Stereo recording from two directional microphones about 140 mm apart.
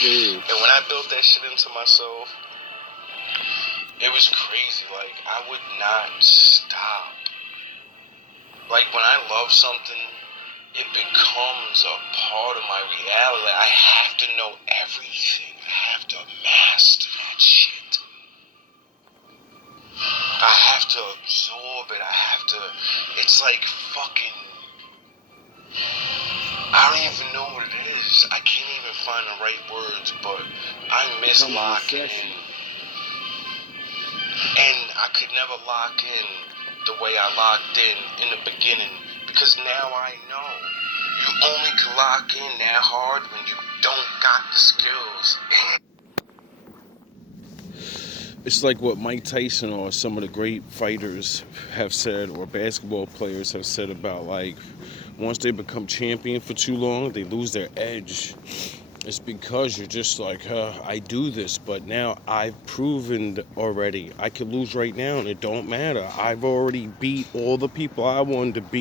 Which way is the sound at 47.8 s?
60° left (ahead or behind).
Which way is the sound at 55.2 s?
40° left (ahead or behind).